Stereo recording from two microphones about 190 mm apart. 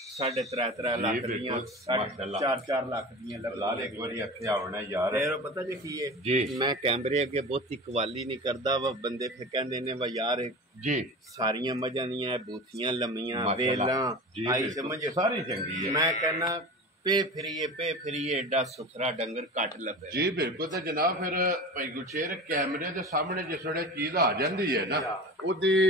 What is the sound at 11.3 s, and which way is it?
A man's voice, 20° right (ahead or behind).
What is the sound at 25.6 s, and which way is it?
Speech, 70° right (ahead or behind).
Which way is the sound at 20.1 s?
55° right (ahead or behind).